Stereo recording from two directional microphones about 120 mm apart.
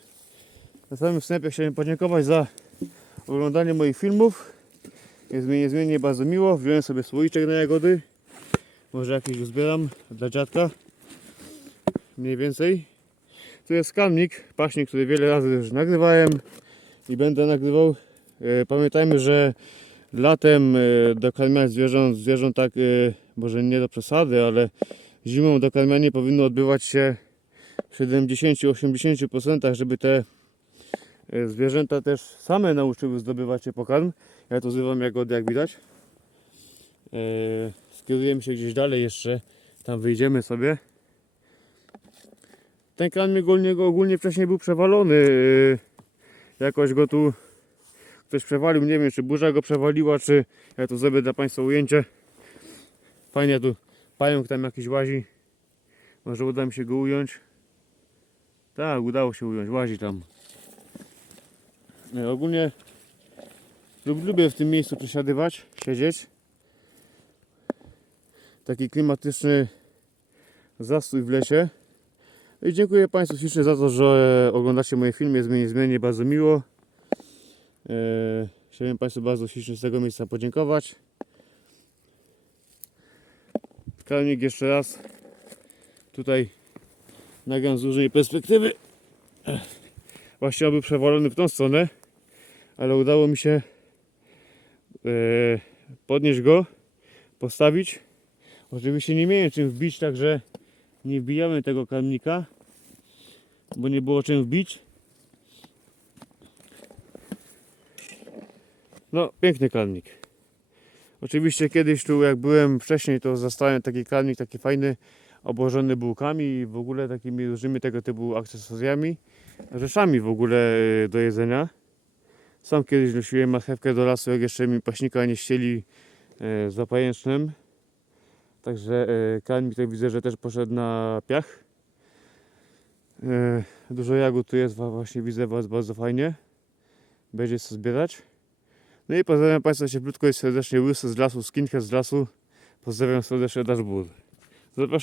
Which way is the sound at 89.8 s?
25° left (ahead or behind).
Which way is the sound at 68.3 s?
40° right (ahead or behind).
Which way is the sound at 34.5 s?
45° left (ahead or behind).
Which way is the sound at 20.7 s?
55° right (ahead or behind).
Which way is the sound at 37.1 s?
55° left (ahead or behind).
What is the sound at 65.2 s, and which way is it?
Speech, 20° left (ahead or behind).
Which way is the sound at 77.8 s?
50° right (ahead or behind).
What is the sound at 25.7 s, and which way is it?
Speech, 90° right.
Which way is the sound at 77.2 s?
65° right (ahead or behind).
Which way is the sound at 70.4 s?
20° right (ahead or behind).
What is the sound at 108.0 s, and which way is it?
Mechanisms, 10° right (ahead or behind).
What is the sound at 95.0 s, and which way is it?
Speech, 25° left (ahead or behind).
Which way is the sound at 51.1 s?
20° left (ahead or behind).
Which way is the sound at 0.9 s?
20° left (ahead or behind).